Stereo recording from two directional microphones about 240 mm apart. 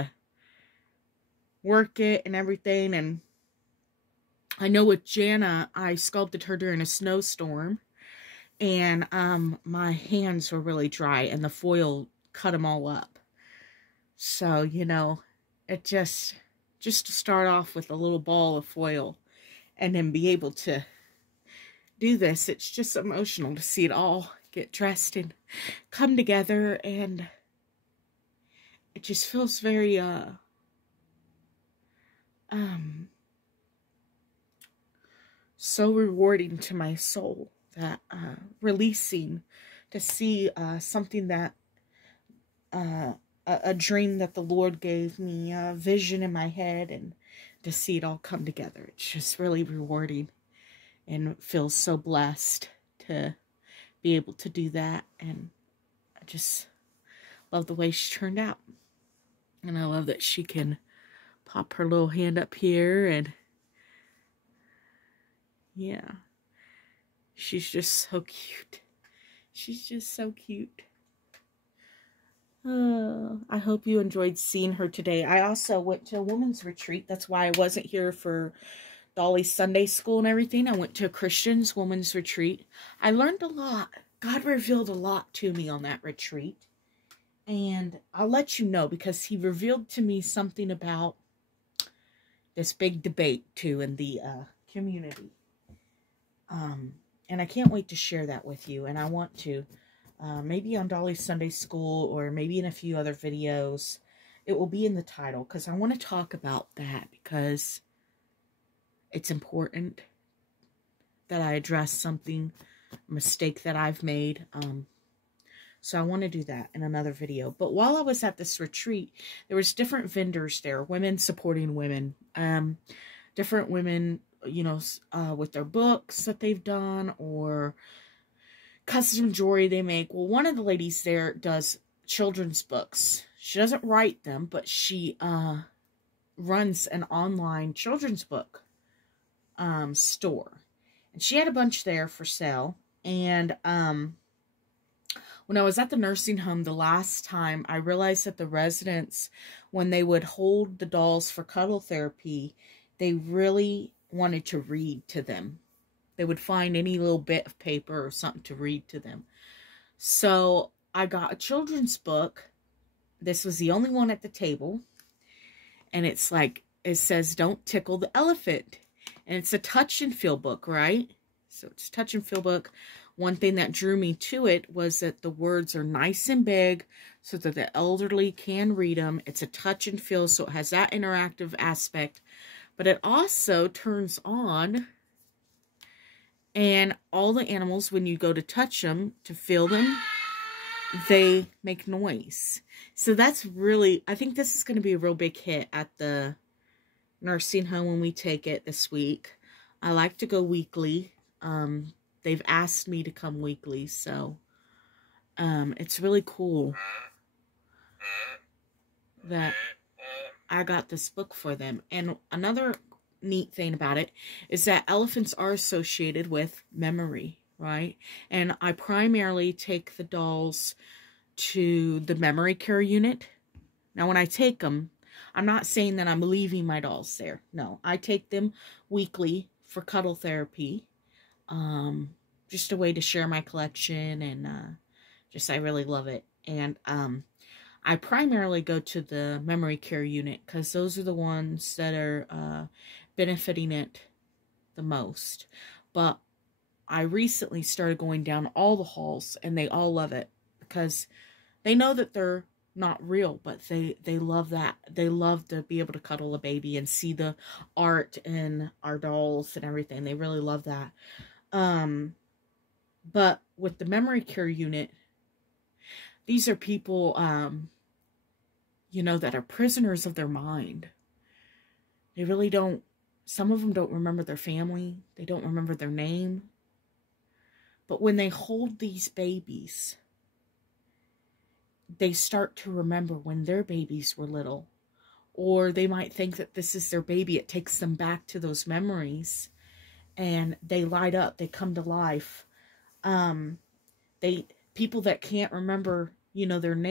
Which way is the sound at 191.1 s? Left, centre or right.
Left.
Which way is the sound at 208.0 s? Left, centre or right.
Centre.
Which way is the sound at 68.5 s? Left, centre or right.
Left.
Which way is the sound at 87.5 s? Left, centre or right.
Left.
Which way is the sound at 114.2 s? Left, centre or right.
Left.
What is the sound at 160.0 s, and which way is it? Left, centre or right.
Speech, left.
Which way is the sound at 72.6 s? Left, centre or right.
Centre.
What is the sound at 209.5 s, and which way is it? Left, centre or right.
Music, centre.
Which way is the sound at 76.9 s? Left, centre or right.
Left.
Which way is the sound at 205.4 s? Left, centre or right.
Left.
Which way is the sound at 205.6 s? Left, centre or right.
Left.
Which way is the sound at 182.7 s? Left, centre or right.
Left.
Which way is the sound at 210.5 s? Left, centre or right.
Left.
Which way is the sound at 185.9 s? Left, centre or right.
Left.